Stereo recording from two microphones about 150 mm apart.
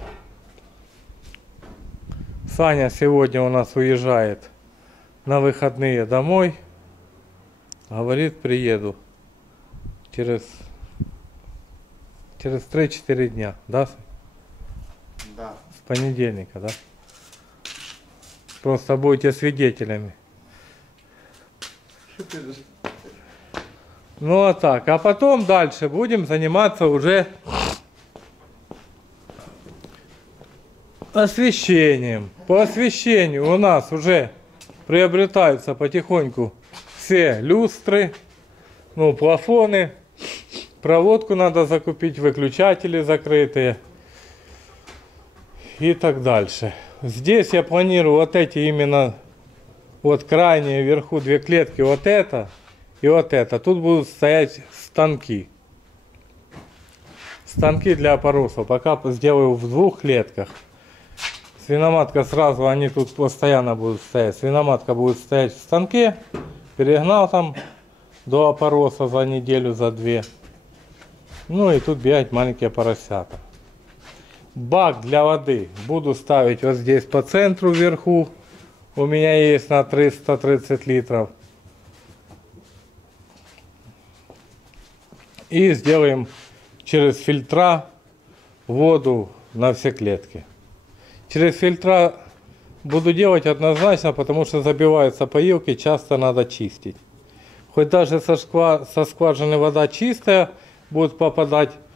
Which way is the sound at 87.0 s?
10° right (ahead or behind).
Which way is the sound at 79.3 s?
20° right (ahead or behind).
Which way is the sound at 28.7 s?
5° right (ahead or behind).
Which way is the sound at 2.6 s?
20° right (ahead or behind).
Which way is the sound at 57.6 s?
5° right (ahead or behind).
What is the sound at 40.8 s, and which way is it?
A man's voice, 10° right (ahead or behind).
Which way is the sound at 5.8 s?
20° right (ahead or behind).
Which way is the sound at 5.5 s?
5° right (ahead or behind).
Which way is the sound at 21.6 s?
Centre (ahead or behind).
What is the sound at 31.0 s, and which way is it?
A man's voice, 5° right (ahead or behind).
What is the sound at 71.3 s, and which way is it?
Speech, 5° right (ahead or behind).